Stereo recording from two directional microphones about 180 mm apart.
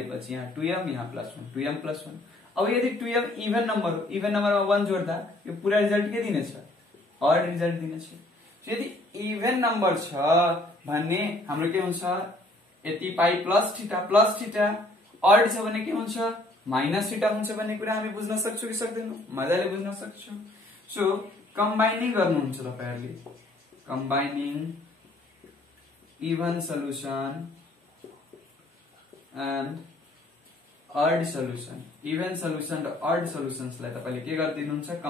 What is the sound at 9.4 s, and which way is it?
A man's voice, 20° right (ahead or behind).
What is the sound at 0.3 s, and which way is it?
A man's voice, centre (ahead or behind).